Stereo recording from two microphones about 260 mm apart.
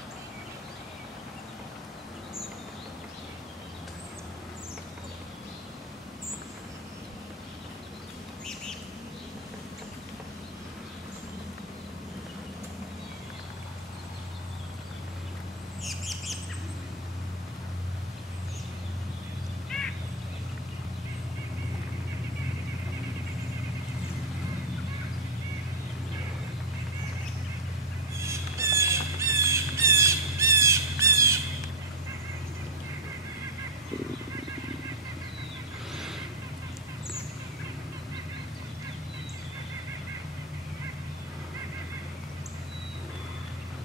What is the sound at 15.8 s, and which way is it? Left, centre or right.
Squawk, centre.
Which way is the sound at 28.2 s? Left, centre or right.
Centre.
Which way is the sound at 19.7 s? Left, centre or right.
Centre.